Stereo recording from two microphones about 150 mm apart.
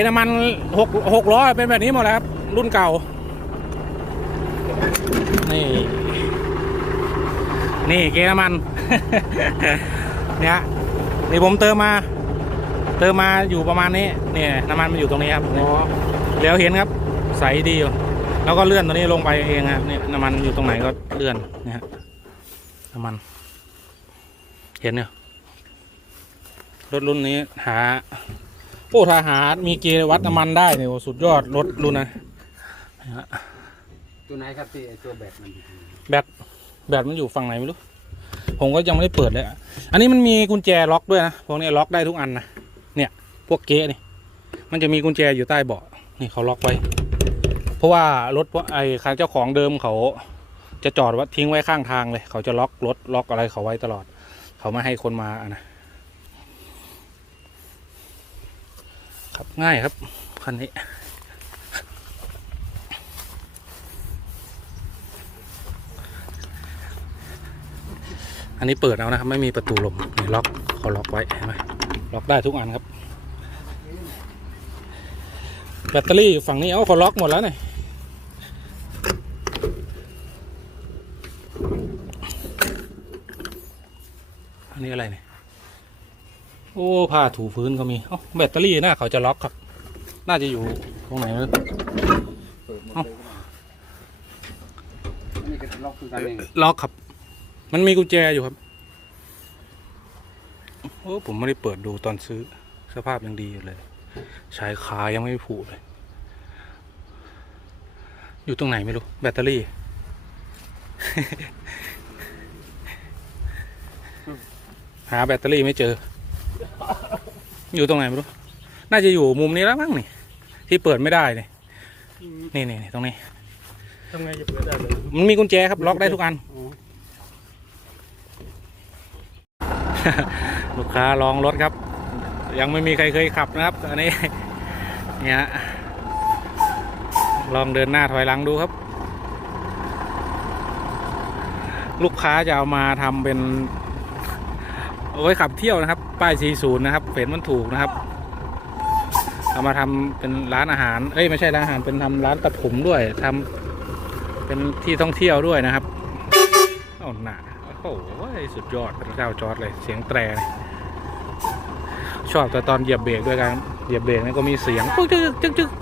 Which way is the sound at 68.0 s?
30° right (ahead or behind).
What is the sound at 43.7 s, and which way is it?
Speech, 45° right (ahead or behind).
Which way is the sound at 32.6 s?
30° right (ahead or behind).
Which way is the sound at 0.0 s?
5° right (ahead or behind).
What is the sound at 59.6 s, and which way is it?
Speech, 35° right (ahead or behind).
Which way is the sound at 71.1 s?
20° right (ahead or behind).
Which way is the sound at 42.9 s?
20° right (ahead or behind).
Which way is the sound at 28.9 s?
60° right (ahead or behind).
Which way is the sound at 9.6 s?
10° right (ahead or behind).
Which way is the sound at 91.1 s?
35° right (ahead or behind).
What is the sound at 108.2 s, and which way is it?
Speech, 5° left (ahead or behind).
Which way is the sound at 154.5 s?
10° right (ahead or behind).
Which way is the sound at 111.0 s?
20° right (ahead or behind).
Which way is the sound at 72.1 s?
55° right (ahead or behind).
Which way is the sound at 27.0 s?
40° right (ahead or behind).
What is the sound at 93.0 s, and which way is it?
Speech, 20° right (ahead or behind).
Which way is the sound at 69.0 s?
20° right (ahead or behind).